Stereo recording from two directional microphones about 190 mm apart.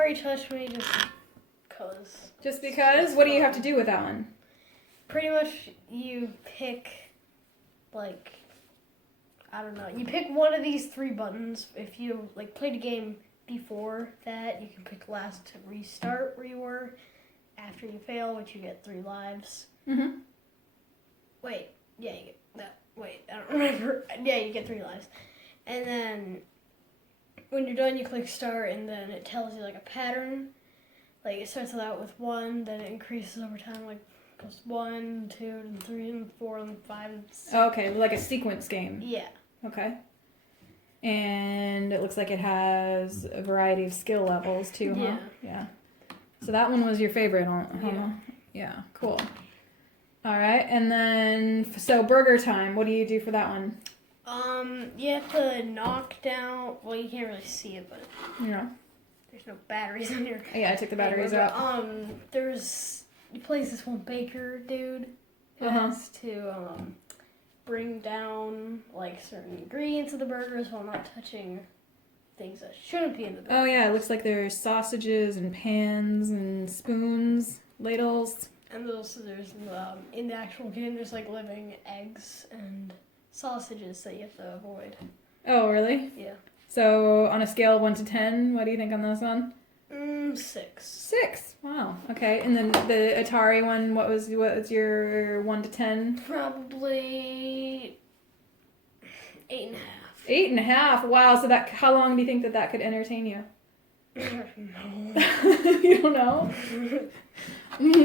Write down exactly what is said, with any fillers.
Touch me just because. Just because? What do you have to do with that one? Pretty much you pick, like, I don't know. You pick one of these three buttons. If you, like, played a game before that, you can pick last to restart where you were. After you fail, which you get three lives. Mm-hmm. Wait. Yeah, you get that. Wait, I don't remember. Yeah, you get three lives. And then when you're done, you click start, and then it tells you, like, a pattern. Like, it starts out with one, then it increases over time, like, goes one, two, and three, and four, and five, and six. Oh, okay, like a sequence game. Yeah. Okay. And it looks like it has a variety of skill levels, too, huh? Yeah. Yeah. So that one was your favorite, huh? Yeah. Yeah, cool. All right, and then, so Burger Time, what do you do for that one? Um, you have to knock down, well, you can't really see it, but yeah. There's no batteries in here. Yeah, I took the batteries out. Um, there's, you play this one baker dude who uh-huh. has to, um, bring down, like, certain ingredients of the burgers while not touching things that shouldn't be in the burger. Oh, yeah, it looks like there's sausages and pans and spoons, ladles. And also there's, um, in the actual game, there's, like, living eggs and sausages that you have to avoid. Oh, really? Yeah. So, on a scale of one to ten, what do you think on this one? Mm, six. Six? Wow. Okay. And then the Atari one, what was what was your one to ten? Probably eight and a half. Eight and a half? Wow. So that how long do you think that that could entertain you? No. You don't know?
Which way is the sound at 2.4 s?
45° left (ahead or behind).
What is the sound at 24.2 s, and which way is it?
Speech, 15° left (ahead or behind).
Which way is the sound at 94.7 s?
50° left (ahead or behind).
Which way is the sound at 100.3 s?
45° left (ahead or behind).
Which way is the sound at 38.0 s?
40° left (ahead or behind).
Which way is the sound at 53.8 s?
15° left (ahead or behind).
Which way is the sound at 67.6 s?
15° left (ahead or behind).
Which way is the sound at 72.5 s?
15° left (ahead or behind).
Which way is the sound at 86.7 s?
50° left (ahead or behind).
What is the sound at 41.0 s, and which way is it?
Speech, 40° left (ahead or behind).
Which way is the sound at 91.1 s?
45° left (ahead or behind).